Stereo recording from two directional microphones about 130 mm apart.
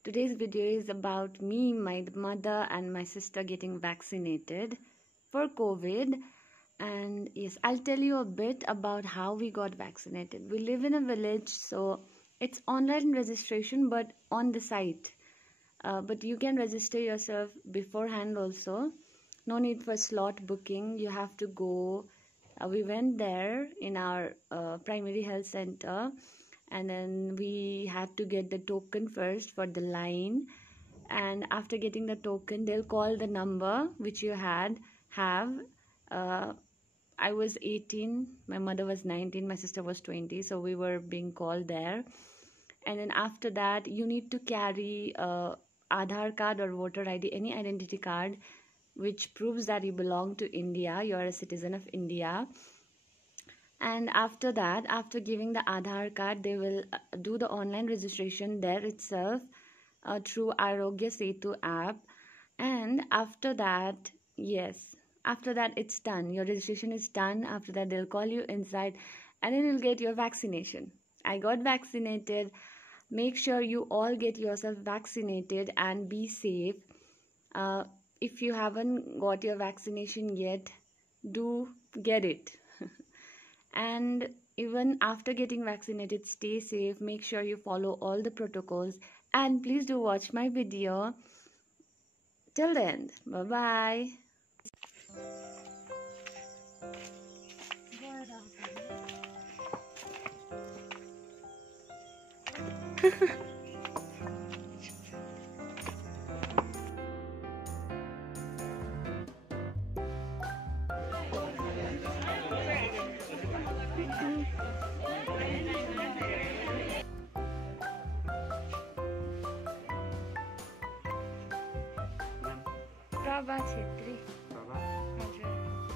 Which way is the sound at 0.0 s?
15° left (ahead or behind).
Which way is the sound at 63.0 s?
15° left (ahead or behind).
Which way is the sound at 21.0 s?
20° left (ahead or behind).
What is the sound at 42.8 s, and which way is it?
A woman's voice, 15° left (ahead or behind).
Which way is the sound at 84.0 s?
20° left (ahead or behind).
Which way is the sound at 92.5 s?
20° left (ahead or behind).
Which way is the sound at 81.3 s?
20° left (ahead or behind).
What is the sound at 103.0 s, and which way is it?
Speech, 5° left (ahead or behind).